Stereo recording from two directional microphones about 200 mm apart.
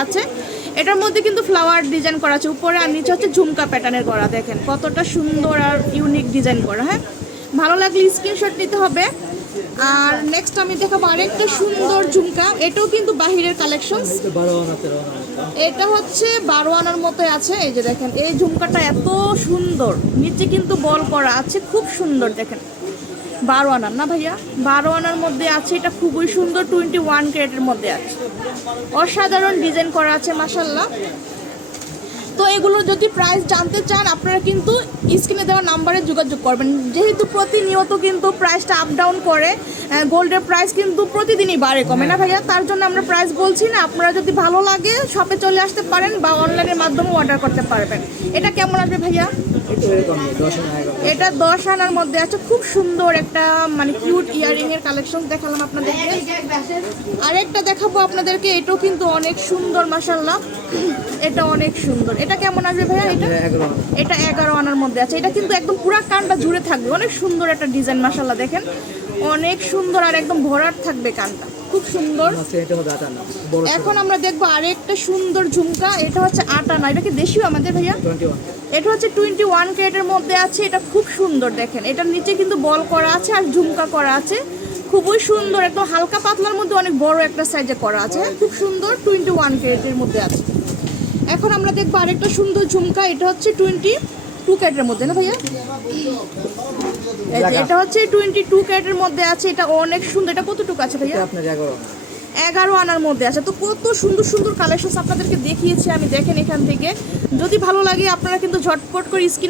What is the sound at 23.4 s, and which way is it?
Speech, 5° right (ahead or behind).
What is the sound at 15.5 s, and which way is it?
A woman's voice, 25° right (ahead or behind).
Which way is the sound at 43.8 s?
10° right (ahead or behind).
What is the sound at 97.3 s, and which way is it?
Speech, 15° right (ahead or behind).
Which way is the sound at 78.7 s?
15° right (ahead or behind).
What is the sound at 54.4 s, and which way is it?
A woman's voice, 20° right (ahead or behind).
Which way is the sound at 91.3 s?
25° right (ahead or behind).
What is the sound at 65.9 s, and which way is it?
A woman's voice, 5° right (ahead or behind).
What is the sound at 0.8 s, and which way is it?
Speech, 5° right (ahead or behind).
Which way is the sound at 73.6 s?
20° right (ahead or behind).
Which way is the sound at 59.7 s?
10° right (ahead or behind).